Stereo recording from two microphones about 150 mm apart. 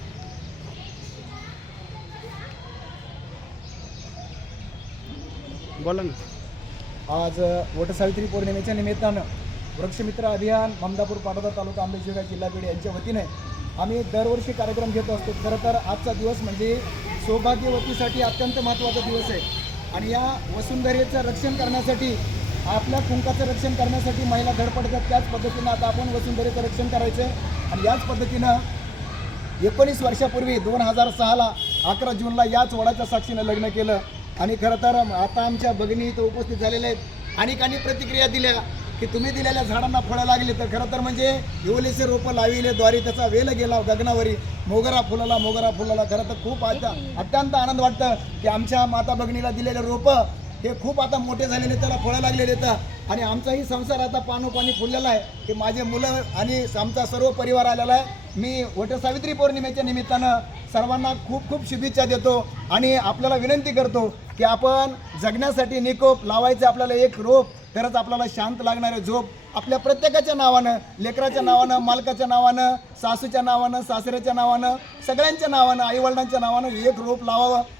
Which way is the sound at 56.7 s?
60° right (ahead or behind).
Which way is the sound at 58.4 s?
Centre (ahead or behind).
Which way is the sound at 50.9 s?
45° right (ahead or behind).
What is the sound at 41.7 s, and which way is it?
A man's voice, 55° right (ahead or behind).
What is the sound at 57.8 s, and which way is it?
Speech, 15° right (ahead or behind).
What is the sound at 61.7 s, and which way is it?
A man's voice, 20° right (ahead or behind).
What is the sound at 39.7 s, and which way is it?
Speech, 25° right (ahead or behind).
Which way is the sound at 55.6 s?
70° right (ahead or behind).